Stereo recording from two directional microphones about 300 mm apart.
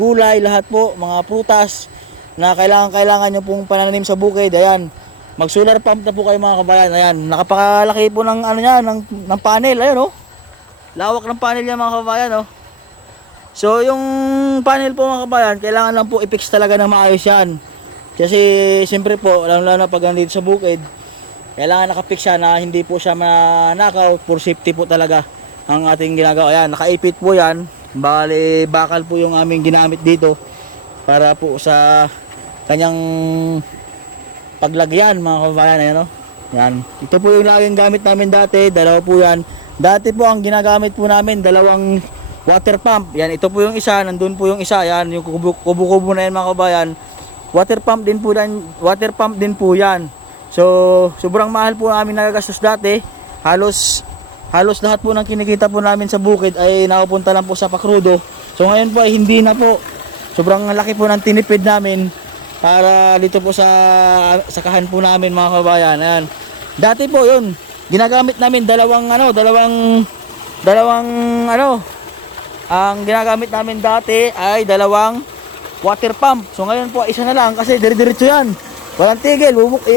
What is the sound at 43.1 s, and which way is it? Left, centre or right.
Speech, centre.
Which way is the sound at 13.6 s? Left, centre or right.
Centre.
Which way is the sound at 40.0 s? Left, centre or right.
Centre.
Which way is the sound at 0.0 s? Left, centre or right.
Centre.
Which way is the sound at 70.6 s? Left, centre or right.
Centre.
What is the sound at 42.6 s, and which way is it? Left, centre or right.
Speech, centre.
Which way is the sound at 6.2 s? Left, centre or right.
Right.